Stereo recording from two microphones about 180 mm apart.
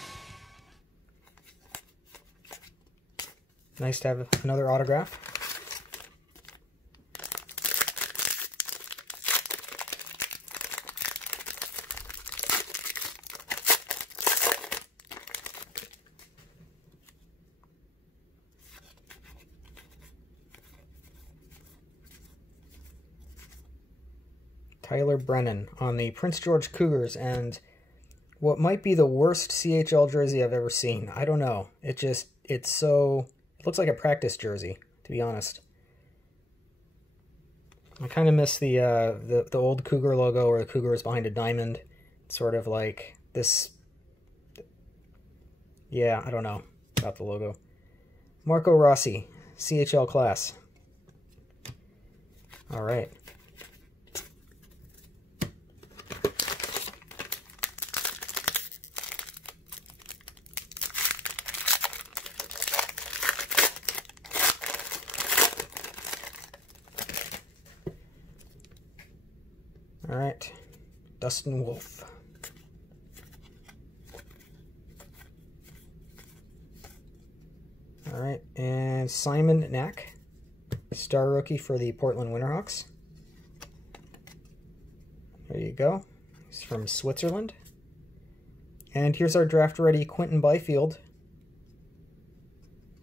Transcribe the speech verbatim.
Nice to have another autograph. Tyler Brennan on the Prince George Cougars, and what might be the worst C H L jersey I've ever seen. I don't know. It just, it's so, it looks like a practice jersey, to be honest. I kind of miss the, uh, the, the old Cougar logo where the Cougar is behind a diamond. It's sort of like this, yeah, I don't know about the logo. Marco Rossi, C H L class. All right. All right, Dustin Wolf. All right, and Simon Knack, star rookie for the Portland Winterhawks. There you go. He's from Switzerland. And here's our draft ready Quinton Byfield.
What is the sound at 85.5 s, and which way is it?
Speech, 15° left (ahead or behind).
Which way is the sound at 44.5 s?
15° left (ahead or behind).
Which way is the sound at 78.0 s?
15° left (ahead or behind).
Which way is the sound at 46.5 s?
10° left (ahead or behind).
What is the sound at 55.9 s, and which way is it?
Crumpling, 15° left (ahead or behind).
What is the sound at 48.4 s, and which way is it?
Speech, 15° left (ahead or behind).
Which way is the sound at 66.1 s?
5° right (ahead or behind).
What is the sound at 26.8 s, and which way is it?
Speech, 5° left (ahead or behind).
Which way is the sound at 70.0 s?
15° left (ahead or behind).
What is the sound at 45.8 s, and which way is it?
Speech, 15° left (ahead or behind).